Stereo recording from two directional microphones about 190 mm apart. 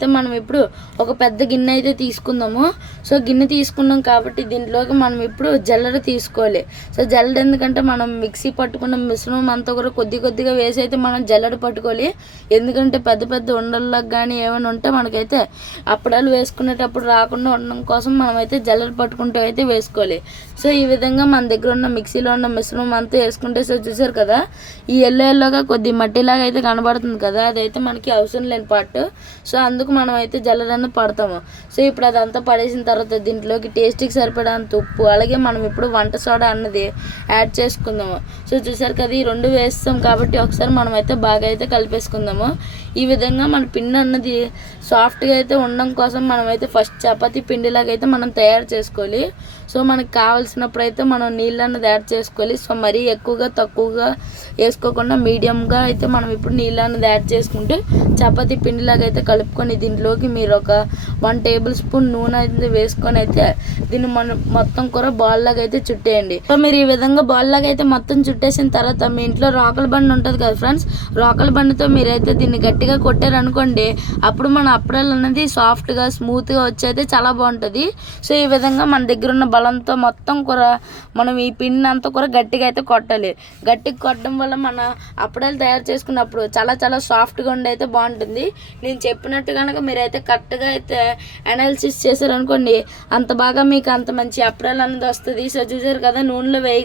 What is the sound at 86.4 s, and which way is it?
Speech, 50° left (ahead or behind).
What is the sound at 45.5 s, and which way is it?
A woman's voice, 20° left (ahead or behind).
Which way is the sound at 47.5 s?
25° left (ahead or behind).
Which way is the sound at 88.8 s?
40° left (ahead or behind).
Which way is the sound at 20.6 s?
25° left (ahead or behind).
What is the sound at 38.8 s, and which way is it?
A woman's voice, 30° left (ahead or behind).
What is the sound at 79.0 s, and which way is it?
Speech, 45° left (ahead or behind).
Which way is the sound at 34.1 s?
20° left (ahead or behind).